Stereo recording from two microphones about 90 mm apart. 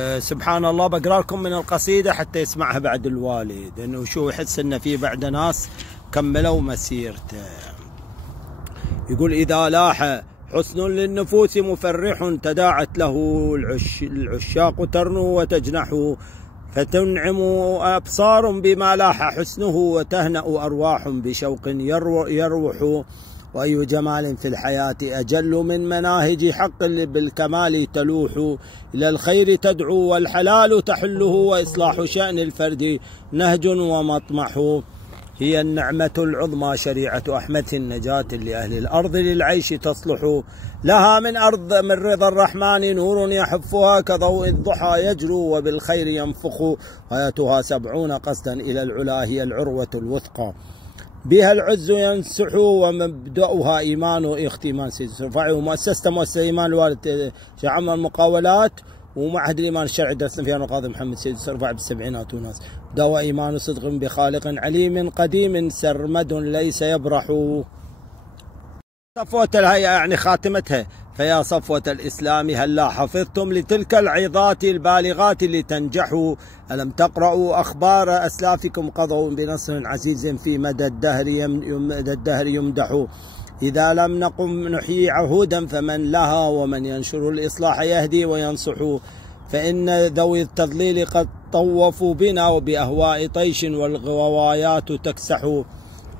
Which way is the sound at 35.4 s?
25° right (ahead or behind).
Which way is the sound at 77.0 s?
35° right (ahead or behind).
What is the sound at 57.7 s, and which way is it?
Speech, 60° right (ahead or behind).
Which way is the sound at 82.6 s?
55° right (ahead or behind).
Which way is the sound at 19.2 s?
35° right (ahead or behind).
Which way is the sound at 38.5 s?
30° right (ahead or behind).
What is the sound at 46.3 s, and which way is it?
Speech, 50° right (ahead or behind).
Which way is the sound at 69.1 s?
20° right (ahead or behind).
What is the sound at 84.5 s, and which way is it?
Speech, 60° right (ahead or behind).